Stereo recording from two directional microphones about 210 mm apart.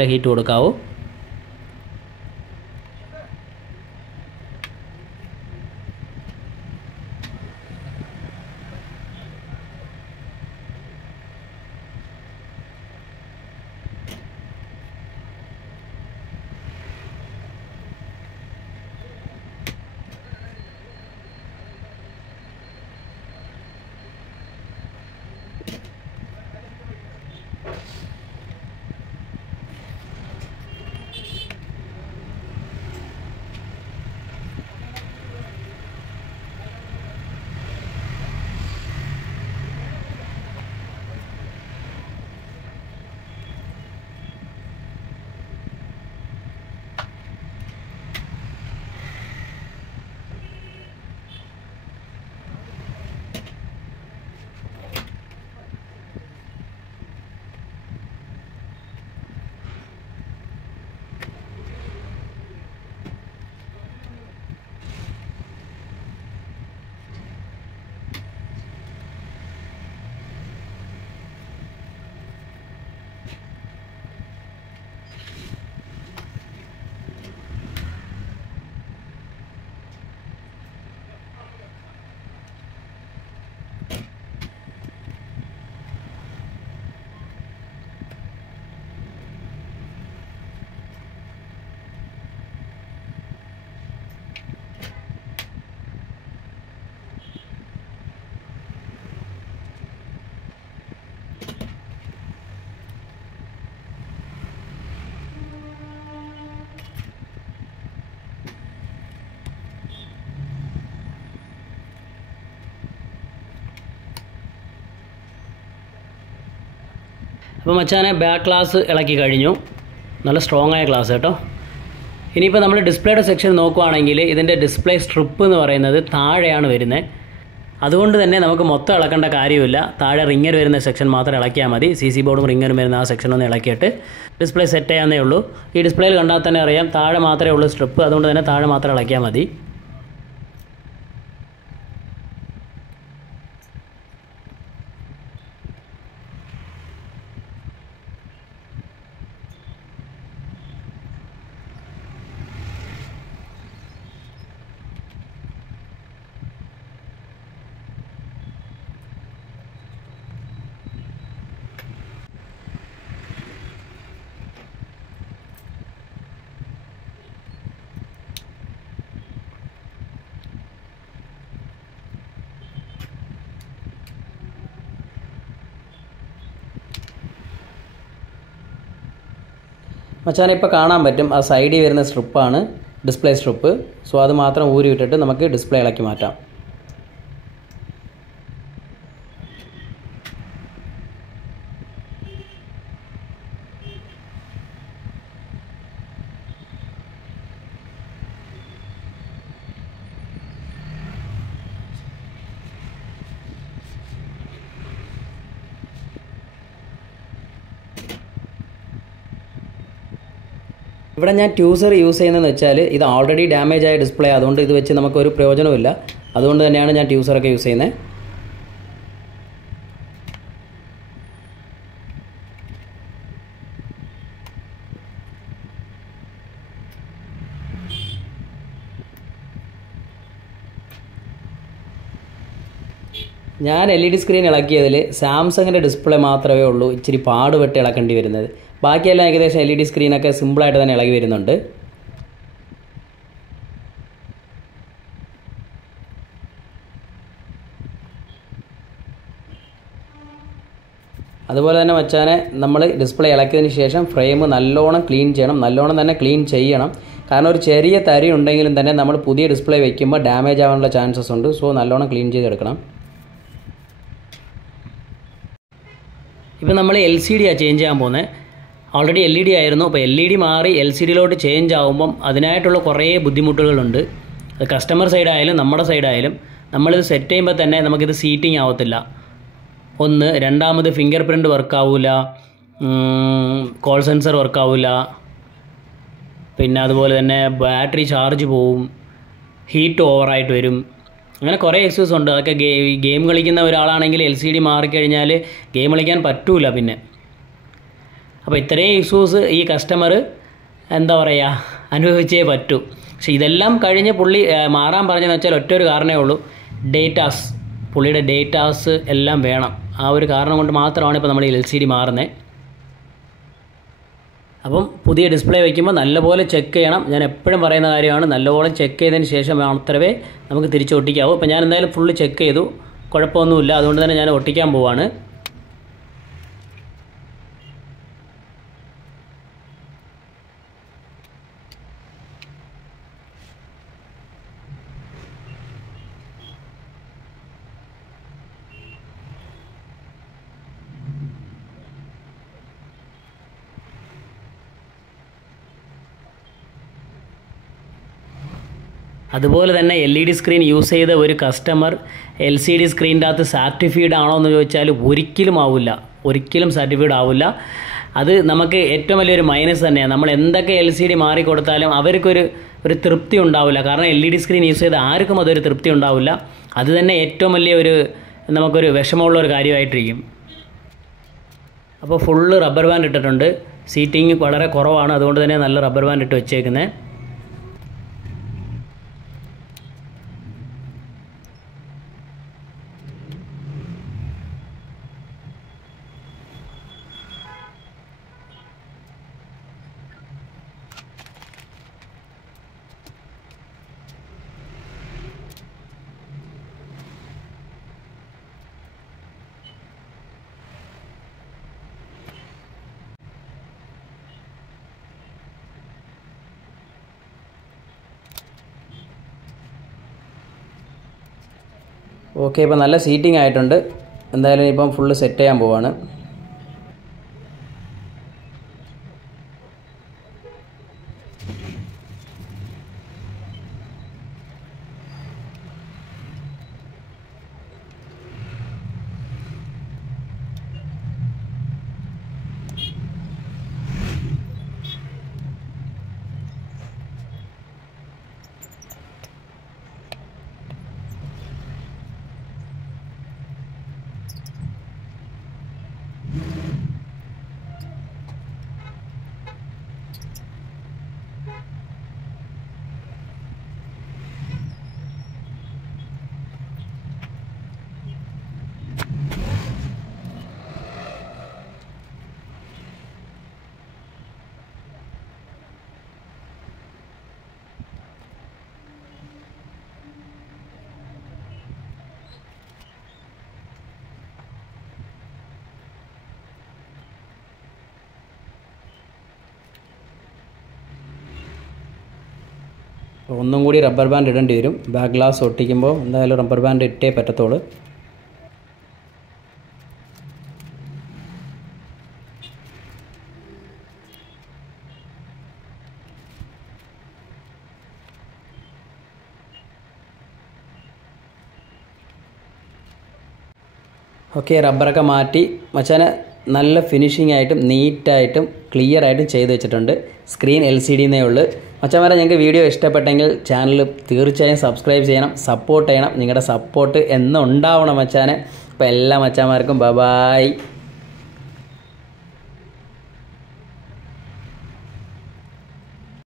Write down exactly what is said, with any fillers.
ഇട്ട് കൊടുക്കാവൂ. അപ്പോൾ മച്ചാനെ ബാക്ക് ഗ്ലാസ് ഇളക്കി കഴിഞ്ഞു. നല്ല സ്ട്രോങ് ആയ ഗ്ലാസ് കേട്ടോ. ഇനിയിപ്പോൾ നമ്മൾ ഡിസ്പ്ലേയുടെ സെക്ഷൻ നോക്കുകയാണെങ്കിൽ ഇതിൻ്റെ ഡിസ്പ്ലേ സ്ട്രിപ്പ് എന്ന് പറയുന്നത് താഴെയാണ് വരുന്നത്. അതുകൊണ്ട് തന്നെ നമുക്ക് മൊത്തം ഇളക്കേണ്ട കാര്യമില്ല. താഴെ റിങ്ങർ വരുന്ന സെക്ഷൻ മാത്രം ഇളക്കിയാൽ മതി. സി സി ബോർഡും റിങ്ങറും വരുന്ന ആ സെക്ഷൻ ഒന്ന് ഇളക്കിയിട്ട് ഡിസ്പ്ലേ സെറ്റ് ചെയ്യാവുന്നേ ഉള്ളൂ. ഈ ഡിസ്പ്ലേയിൽ കണ്ടാൽ തന്നെ അറിയാം താഴെ മാത്രമേ ഉള്ളൂ സ്ട്രിപ്പ്. അതുകൊണ്ട് തന്നെ താഴെ മാത്രം ഇളക്കിയാൽ മതി. മച്ചാനെ ഇപ്പോൾ കാണാൻ പറ്റും ആ സൈഡിൽ വരുന്ന സ്ട്രിപ്പാണ് ഡിസ്പ്ലേ സ്ട്രിപ്പ്. സോ അത് മാത്രം ഊരി വിട്ടിട്ട് നമുക്ക് ഡിസ്പ്ലേ ഇളക്കി മാറ്റാം. ഇവിടെ ഞാൻ ട്യൂസർ യൂസ് ചെയ്യുന്നതെന്ന് വെച്ചാൽ ഇത് ഓൾറെഡി ഡാമേജ് ആയ ഡിസ്പ്ലേ, അതുകൊണ്ട് ഇത് വെച്ച് നമുക്കൊരു പ്രയോജനമില്ല. അതുകൊണ്ട് തന്നെയാണ് ഞാൻ ട്യൂസറൊക്കെ യൂസ് ചെയ്യുന്നത്. ഞാൻ എൽ ഇ ഡി സ്ക്രീൻ ഇളക്കിയതിൽ സാംസങ്ങിൻ്റെ ഡിസ്പ്ലേ മാത്രമേ ഉള്ളൂ ഇച്ചിരി പാടുപെട്ട് ഇളക്കേണ്ടി വരുന്നത്. ബാക്കിയെല്ലാം ഏകദേശം എൽ ഇ ഡി സ്ക്രീനൊക്കെ സിമ്പിളായിട്ട് തന്നെ ഇളകി വരുന്നുണ്ട്. അതുപോലെ തന്നെ മച്ചാനെ നമ്മൾ ഡിസ്പ്ലേ ഇളക്കിയതിന് ശേഷം ഫ്രെയിം നല്ലോണം ക്ലീൻ ചെയ്യണം. നല്ലോണം തന്നെ ക്ലീൻ ചെയ്യണം. കാരണം ഒരു ചെറിയ തരി ഉണ്ടെങ്കിലും തന്നെ നമ്മൾ പുതിയ ഡിസ്പ്ലേ വയ്ക്കുമ്പോൾ ഡാമേജ് ആവാനുള്ള ചാൻസസ് ഉണ്ട്. സോ നല്ലോണം ക്ലീൻ ചെയ്തെടുക്കണം. ഇപ്പോൾ നമ്മൾ എൽ സി ഡി ആണ് ചേഞ്ച് ചെയ്യാൻ പോകുന്നത്. ഓൾറെഡി എൽ ഇ ഡി ആയിരുന്നു. അപ്പോൾ എൽ ഇ ഡി മാറി എൽ സി ഡിയിലോട്ട് ചേഞ്ച് ആകുമ്പം അതിനായിട്ടുള്ള കുറേ ബുദ്ധിമുട്ടുകളുണ്ട്. അത് കസ്റ്റമർ സൈഡായാലും നമ്മുടെ സൈഡായാലും നമ്മളിത് സെറ്റ് ചെയ്യുമ്പോൾ തന്നെ നമുക്കിത് സീറ്റിംഗ് ആവത്തില്ല. ഒന്ന് രണ്ടാമത് ഫിംഗർ പ്രിൻ്റ് വർക്കാവില്ല, കോൾ സെൻസർ വർക്കാവില്ല, പിന്നെ അതുപോലെ തന്നെ ബാറ്ററി ചാർജ് പോവും, ഹീറ്റ് ഓവറായിട്ട് വരും. അങ്ങനെ കുറേ ഇഷ്യൂസ് ഉണ്ട്. അതൊക്കെ ഗെ ഗെയിം കളിക്കുന്ന ഒരാളാണെങ്കിൽ എൽ സി ഡി മാറിക്കഴിഞ്ഞാൽ ഗെയിം കളിക്കാൻ പറ്റൂല പിന്നെ. അപ്പോൾ ഇത്രയും ഇഷ്യൂസ് ഈ കസ്റ്റമർ എന്താ പറയുക അനുഭവിച്ചേ പറ്റൂ. പക്ഷേ ഇതെല്ലാം കഴിഞ്ഞ് പുള്ളി മാറാൻ പറഞ്ഞതെന്ന് വെച്ചാൽ ഒറ്റ ഒരു കാരണമേ ഉള്ളൂ, ഡേറ്റാസ്, പുള്ളിയുടെ ഡേറ്റാസ് എല്ലാം വേണം. ആ ഒരു കാരണം കൊണ്ട് മാത്രമാണ് ഇപ്പോൾ നമ്മൾ എൽ സി ഡി മാറുന്നത്. അപ്പം പുതിയ ഡിസ്പ്ലേ വയ്ക്കുമ്പോൾ നല്ലപോലെ ചെക്ക് ചെയ്യണം. ഞാൻ എപ്പോഴും പറയുന്ന കാര്യമാണ്, നല്ലപോലെ ചെക്ക് ചെയ്തതിന് ശേഷം മാത്രമേ നമുക്ക് തിരിച്ച് ഒട്ടിക്കാവൂ. അപ്പോൾ ഞാൻ എന്തായാലും ഫുള്ള് ചെക്ക് ചെയ്തു, കുഴപ്പമൊന്നുമില്ല. അതുകൊണ്ട് തന്നെ ഞാൻ ഒട്ടിക്കാൻ പോവാണ്. അതുപോലെ തന്നെ L E D screen use ചെയ്ത ഒരു കസ്റ്റമർ എൽ സി ഡി സ്ക്രീനിൻ്റെ അകത്ത് സാറ്റിസ്ഫൈഡ് ആണോ എന്ന് ചോദിച്ചാൽ ഒരിക്കലും ആവില്ല, ഒരിക്കലും സാറ്റിസ്ഫൈഡ് ആവില്ല. അത് നമുക്ക് ഏറ്റവും വലിയൊരു മൈനസ് തന്നെയാണ്. നമ്മൾ എന്തൊക്കെ എൽ സി ഡി മാറിക്കൊടുത്താലും അവർക്കൊരു ഒരു തൃപ്തി ഉണ്ടാവില്ല. കാരണം L E D screen use ചെയ്ത ആർക്കും അതൊരു തൃപ്തി ഉണ്ടാവില്ല. അത് തന്നെ ഏറ്റവും വലിയ ഒരു നമുക്കൊരു വിഷമമുള്ള ഒരു കാര്യമായിട്ടിരിക്കും. അപ്പോൾ ഫുള്ള് റബ്ബർ ബാൻഡ് ഇട്ടിട്ടുണ്ട്. സീറ്റിംഗ് വളരെ കുറവാണ്, അതുകൊണ്ട് തന്നെ നല്ല റബ്ബർ ബാൻഡ് ഇട്ട് വെച്ചേക്കുന്നത്. ഓക്കെ, ഇപ്പോൾ നല്ല സീറ്റിംഗ് ആയിട്ടുണ്ട്. എന്തായാലും ഇപ്പം ഫുള്ള് സെറ്റ് ചെയ്യാൻ പോവാണ്. ഒന്നും കൂടി റബ്ബർ ബാൻഡ് ഇടേണ്ടി വരും. ബാക്ക് ഗ്ലാസ് ഒട്ടിക്കുമ്പോൾ എന്തായാലും റബ്ബർ ബാൻഡ് ഇട്ടേ പറ്റത്തുള്ളൂ. ഓക്കെ, റബ്ബറൊക്കെ മാറ്റി മച്ചാനെ നല്ല ഫിനിഷിംഗ് ആയിട്ടും നീറ്റായിട്ടും ക്ലിയർ ആയിട്ടും ചെയ്ത് വെച്ചിട്ടുണ്ട്. സ്ക്രീൻ എൽ സി ഡിന്നേ ഉള്ളൂ. മച്ചാന്മാരെ, ഞങ്ങൾക്ക് വീഡിയോ ഇഷ്ടപ്പെട്ടെങ്കിൽ ചാനൽ തീർച്ചയായും സബ്സ്ക്രൈബ് ചെയ്യണം, സപ്പോർട്ട് ചെയ്യണം. നിങ്ങളുടെ സപ്പോർട്ട് എന്നും ഉണ്ടാവണം മച്ചാനെ. അപ്പോൾ എല്ലാ മച്ചാന്മാർക്കും ബൈ ബൈ.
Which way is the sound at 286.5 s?
30° right (ahead or behind).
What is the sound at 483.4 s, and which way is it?
A man's voice, 25° right (ahead or behind).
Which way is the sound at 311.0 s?
25° right (ahead or behind).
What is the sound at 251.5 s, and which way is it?
Speech, 25° right (ahead or behind).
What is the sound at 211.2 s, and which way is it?
Speech, 35° right (ahead or behind).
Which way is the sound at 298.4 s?
30° right (ahead or behind).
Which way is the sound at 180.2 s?
25° right (ahead or behind).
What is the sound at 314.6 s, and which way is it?
A man's voice, 25° right (ahead or behind).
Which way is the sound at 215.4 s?
35° right (ahead or behind).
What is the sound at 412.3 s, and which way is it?
Speech, 20° right (ahead or behind).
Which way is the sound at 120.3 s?
30° right (ahead or behind).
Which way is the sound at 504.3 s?
30° right (ahead or behind).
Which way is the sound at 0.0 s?
35° right (ahead or behind).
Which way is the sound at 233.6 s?
30° right (ahead or behind).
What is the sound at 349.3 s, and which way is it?
Speech, 40° right (ahead or behind).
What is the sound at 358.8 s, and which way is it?
A man's voice, 30° right (ahead or behind).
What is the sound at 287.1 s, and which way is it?
Speech, 30° right (ahead or behind).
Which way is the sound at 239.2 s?
30° right (ahead or behind).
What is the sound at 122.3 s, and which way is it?
A man's voice, 30° right (ahead or behind).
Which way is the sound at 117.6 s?
30° right (ahead or behind).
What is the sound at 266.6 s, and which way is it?
Speech, 30° right (ahead or behind).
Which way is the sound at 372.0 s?
30° right (ahead or behind).